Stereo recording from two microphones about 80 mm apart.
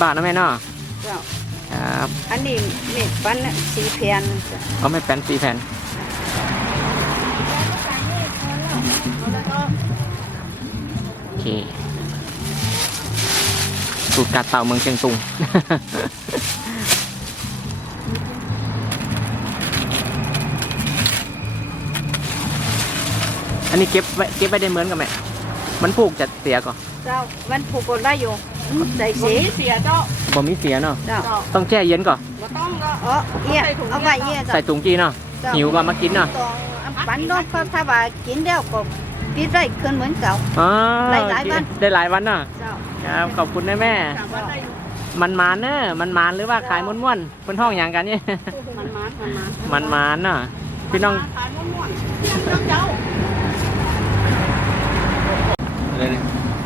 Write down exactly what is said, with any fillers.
บาทนะแม่เนาะเจ้าครับอันนี้เม็ดปั้นสี่แผ่นเอาเม็ดแผ่นสี่แผ่นโอเคสูตรกาดเต่าเมืองเชียงตุงอันนี้เก็บไว้เก็บไว้ได้เหมือนกันไหมมันผูกจะเสียก่อนเจ้ามันผูกกดได้อยู่ใส่สีเสียเจ้าบ่มีเสียเนาะต้องแช่เย็นก่อนบ่ต้องก็เออเอี้ยเอาไว้เอี้ยใส่ถุงจีเนาะหิวก็มากินเนาะปั้นเนาะถ้าว่ากินเดียวก็กินได้เกินเหมือนเก่าได้หลายวันได้หลายวันเนาะครับขอบคุณนะแม่มันมานเนอะมันมานหรือว่าขายม้วนๆเป็นห้องอย่างกันเนี่ยมันมานมันมานเนาะพี่น้องขายม้วนๆเจ้าเลย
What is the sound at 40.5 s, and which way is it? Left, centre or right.
Speech, centre.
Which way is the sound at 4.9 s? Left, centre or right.
Left.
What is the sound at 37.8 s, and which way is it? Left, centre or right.
Speech, centre.